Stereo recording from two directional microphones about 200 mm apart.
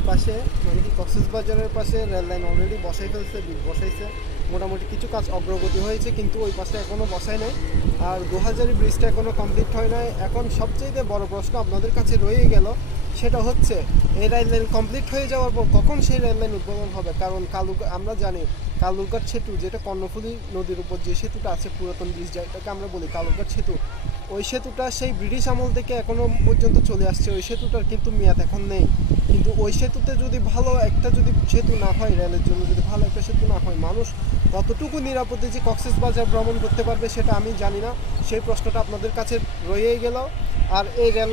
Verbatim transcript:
পাশে মানে কি কক্সবাজারের পাশে রেল লাইন অলরেডি বসাই ফেলছে, বসাইছে, মোটামুটি কিছু কাজ অগ্রগতি হয়েছে, কিন্তু ওই পাশটা এখনও বসায় নাই। আর দোহাজারি ব্রিজটা এখনও কমপ্লিট হয় নাই। এখন সবচেয়ে বড় প্রশ্ন আপনাদের কাছে রয়ে গেল, সেটা হচ্ছে এই রেল লাইন কমপ্লিট হয়ে যাওয়ার পর কখন সেই রেল লাইন উদ্বোধন হবে। কারণ কালু আমরা জানি কালুরঘাট সেতু, যেটা কর্ণফুলী নদীর উপর যে সেতুটা আছে, পুরাতন ব্রিজ যেটাকে আমরা বলি কালুরঘাট সেতু, ওই সেতুটা সেই ব্রিটিশ আমল থেকে এখনও পর্যন্ত চলে আসছে। ওই সেতুটার কিন্তু মেয়াদ এখন নেই। কিন্তু ওই সেতুতে যদি ভালো একটা যদি সেতু না হয়, রেলের জন্য যদি ভালো একটা সেতু না হয়, মানুষ কতটুকু নিরাপদে যে কক্সবাজার ভ্রমণ করতে পারবে সেটা আমি জানি না। সেই প্রশ্নটা আপনাদের কাছে রয়েই গেল। আর এই রেল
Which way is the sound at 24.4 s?
15° right (ahead or behind).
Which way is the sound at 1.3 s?
15° right (ahead or behind).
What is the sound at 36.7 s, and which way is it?
Speech, 15° right (ahead or behind).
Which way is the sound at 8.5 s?
15° right (ahead or behind).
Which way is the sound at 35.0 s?
15° right (ahead or behind).